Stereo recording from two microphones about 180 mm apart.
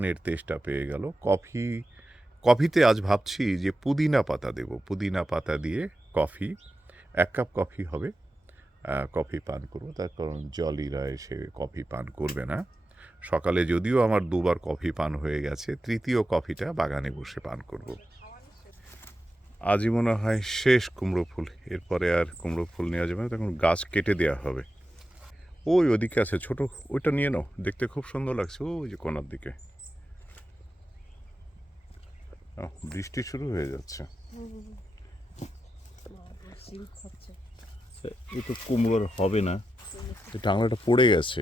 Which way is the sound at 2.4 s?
Centre (ahead or behind).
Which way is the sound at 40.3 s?
25° left (ahead or behind).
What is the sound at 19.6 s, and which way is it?
Speech, 5° left (ahead or behind).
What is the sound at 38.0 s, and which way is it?
Speech, 35° left (ahead or behind).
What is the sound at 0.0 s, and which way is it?
Speech, 10° right (ahead or behind).